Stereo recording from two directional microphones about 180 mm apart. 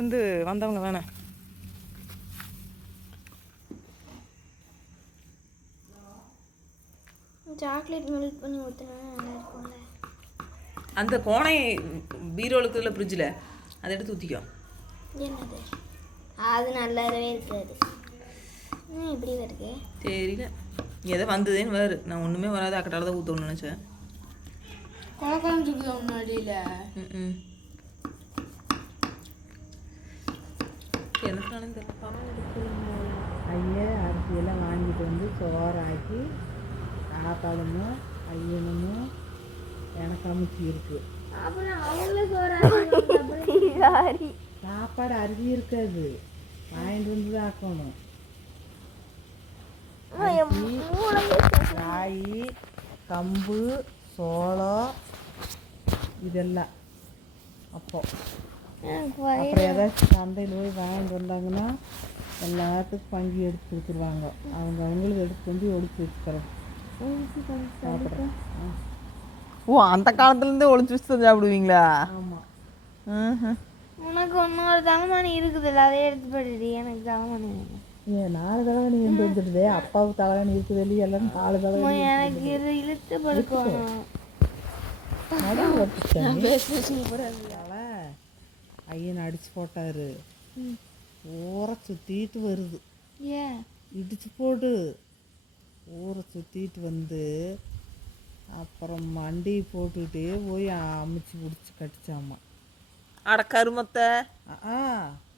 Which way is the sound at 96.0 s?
40° left (ahead or behind).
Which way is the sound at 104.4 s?
55° left (ahead or behind).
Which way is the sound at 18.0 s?
Centre (ahead or behind).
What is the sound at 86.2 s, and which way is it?
A child's voice, 30° left (ahead or behind).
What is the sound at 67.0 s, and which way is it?
Speech, 30° left (ahead or behind).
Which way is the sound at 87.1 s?
45° left (ahead or behind).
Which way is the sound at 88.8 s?
45° left (ahead or behind).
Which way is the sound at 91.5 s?
45° left (ahead or behind).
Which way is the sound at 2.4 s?
5° left (ahead or behind).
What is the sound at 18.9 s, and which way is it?
A woman's voice, 20° left (ahead or behind).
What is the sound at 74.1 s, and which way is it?
Speech, 40° left (ahead or behind).